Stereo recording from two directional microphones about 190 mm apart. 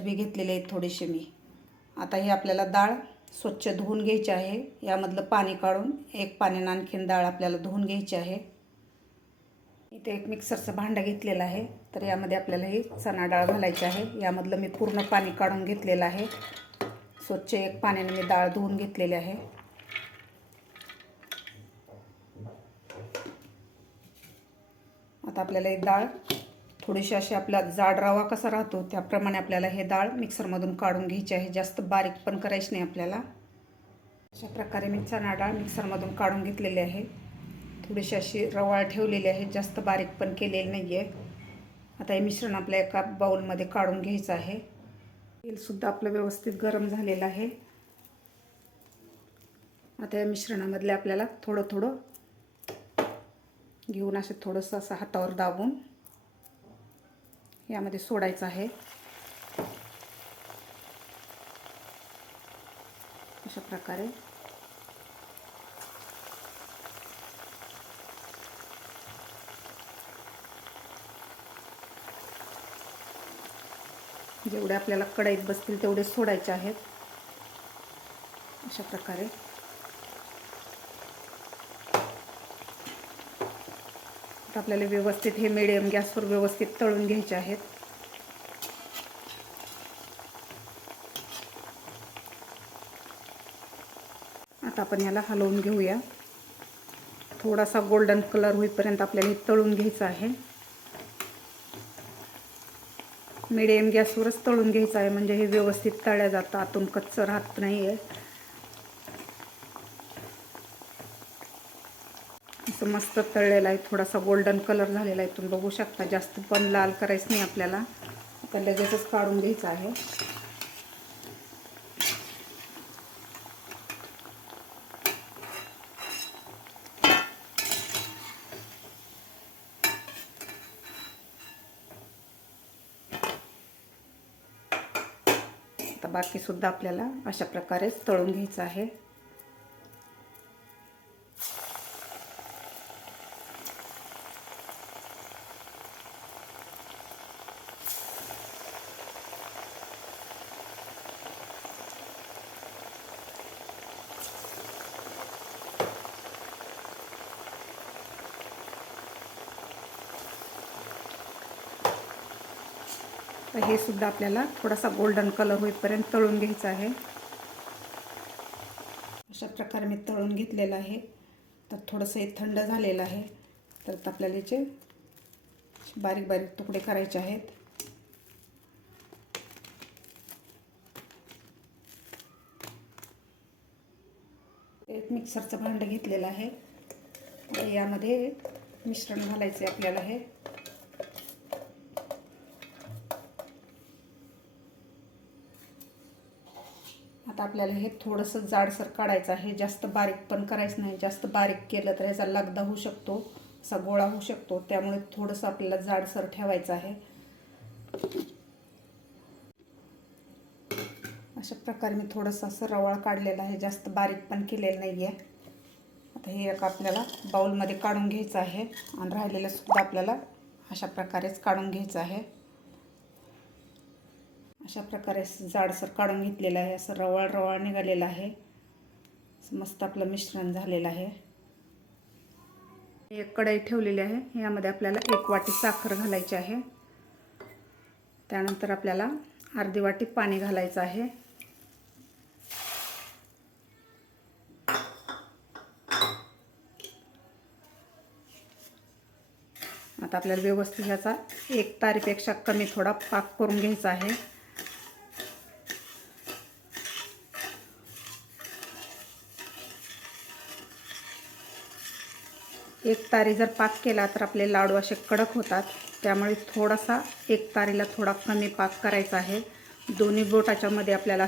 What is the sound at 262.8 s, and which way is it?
Speech, 5° left (ahead or behind).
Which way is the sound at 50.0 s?
Centre (ahead or behind).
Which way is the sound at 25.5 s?
15° left (ahead or behind).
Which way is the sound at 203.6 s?
25° left (ahead or behind).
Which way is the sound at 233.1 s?
Centre (ahead or behind).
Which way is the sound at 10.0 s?
5° left (ahead or behind).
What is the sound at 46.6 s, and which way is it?
Speech, 35° left (ahead or behind).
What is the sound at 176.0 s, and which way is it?
A woman's voice, 40° left (ahead or behind).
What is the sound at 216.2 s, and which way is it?
A woman's voice, 10° left (ahead or behind).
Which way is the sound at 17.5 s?
10° left (ahead or behind).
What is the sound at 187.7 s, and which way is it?
A woman's voice, 40° left (ahead or behind).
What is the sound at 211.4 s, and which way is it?
Speech, 20° left (ahead or behind).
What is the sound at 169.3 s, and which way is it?
A woman's voice, 35° left (ahead or behind).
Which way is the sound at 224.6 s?
30° left (ahead or behind).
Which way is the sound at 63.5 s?
5° left (ahead or behind).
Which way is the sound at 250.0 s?
5° left (ahead or behind).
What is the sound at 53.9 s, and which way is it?
Speech, 5° left (ahead or behind).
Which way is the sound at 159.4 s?
10° left (ahead or behind).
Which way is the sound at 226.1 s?
30° left (ahead or behind).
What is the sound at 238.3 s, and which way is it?
Speech, 5° left (ahead or behind).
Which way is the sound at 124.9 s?
10° left (ahead or behind).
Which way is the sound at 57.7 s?
5° left (ahead or behind).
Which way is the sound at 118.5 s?
30° right (ahead or behind).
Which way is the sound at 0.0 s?
Centre (ahead or behind).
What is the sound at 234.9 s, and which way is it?
Speech, 5° left (ahead or behind).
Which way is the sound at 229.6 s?
30° left (ahead or behind).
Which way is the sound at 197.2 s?
30° left (ahead or behind).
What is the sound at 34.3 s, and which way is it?
A woman's voice, 15° left (ahead or behind).